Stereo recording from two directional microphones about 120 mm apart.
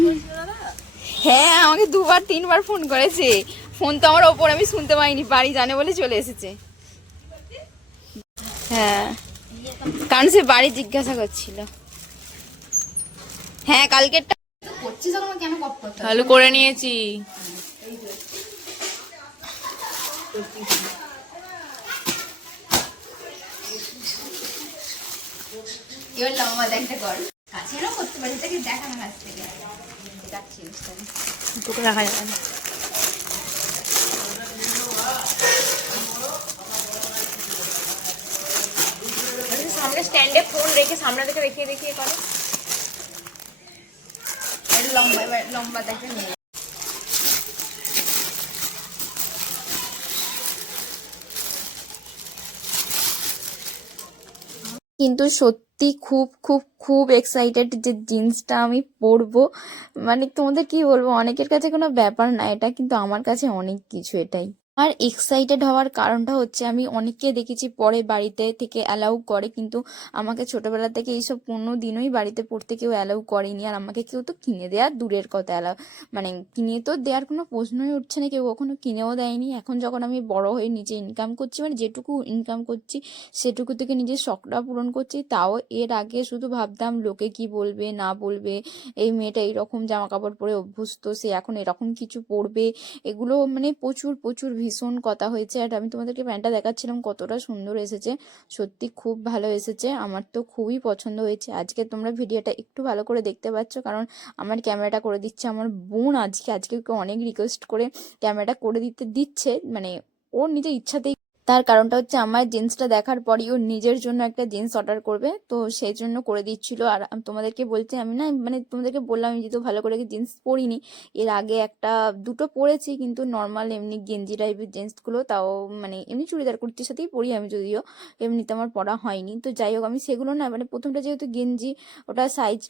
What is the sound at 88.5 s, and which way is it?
A woman's voice, 40° right (ahead or behind).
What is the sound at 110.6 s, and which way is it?
A woman's voice, 35° right (ahead or behind).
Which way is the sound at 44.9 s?
20° left (ahead or behind).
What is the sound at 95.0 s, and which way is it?
A woman's voice, 35° right (ahead or behind).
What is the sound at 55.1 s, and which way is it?
Speech, 30° right (ahead or behind).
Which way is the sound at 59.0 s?
35° right (ahead or behind).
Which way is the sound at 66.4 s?
30° right (ahead or behind).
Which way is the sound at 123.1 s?
30° right (ahead or behind).